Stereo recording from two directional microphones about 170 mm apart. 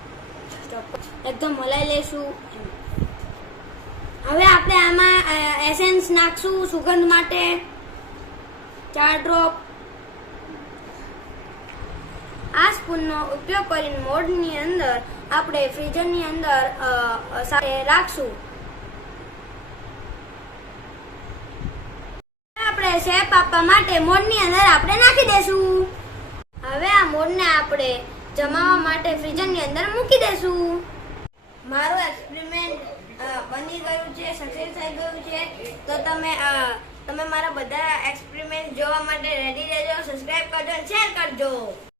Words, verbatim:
એકદમ હલાઈ લેશું. હવે આપણે આમાં એસેન્સ નાખશું સુગંધ માટે, ચાર ડ્રોપ. આ સ્પૂનનો ઉપયોગ કરીને મોલ્ડની અંદર આપણે ફ્રીઝરની અંદર રાખશું. આપણે શેપ આપવા માટે મોલ્ડની અંદર આપણે નાખી દેશું. હવે આ મોલ્ડને આપણે જમાવવા માટે ફ્રીઝરની અંદર મૂકી દેશું. મારું એક્સપેરિમેન્ટ બની ગયું છે, સક્સેસ થઈ ગયું છે. તો તમે તમે મારા બધા એક્સપેરિમેન્ટ જોવા માટે રેડી રહેજો, સબસ્ક્રાઇબ કરજો, શેર કરજો.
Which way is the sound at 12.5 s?
10° left (ahead or behind).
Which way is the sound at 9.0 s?
35° left (ahead or behind).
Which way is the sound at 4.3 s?
35° left (ahead or behind).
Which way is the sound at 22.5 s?
10° left (ahead or behind).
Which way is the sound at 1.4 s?
30° left (ahead or behind).